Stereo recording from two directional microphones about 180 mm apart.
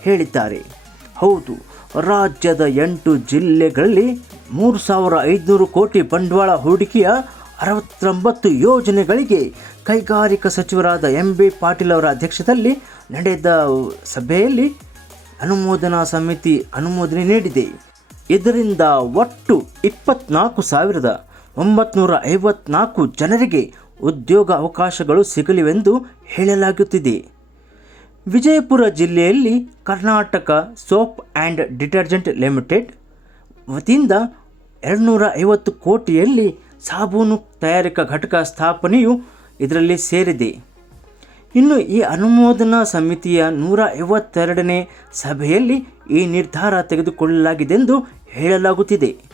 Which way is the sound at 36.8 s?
10° right (ahead or behind).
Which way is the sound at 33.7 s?
15° right (ahead or behind).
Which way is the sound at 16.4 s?
15° right (ahead or behind).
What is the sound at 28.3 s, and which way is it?
Speech, 10° right (ahead or behind).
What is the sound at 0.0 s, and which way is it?
Speech, 15° right (ahead or behind).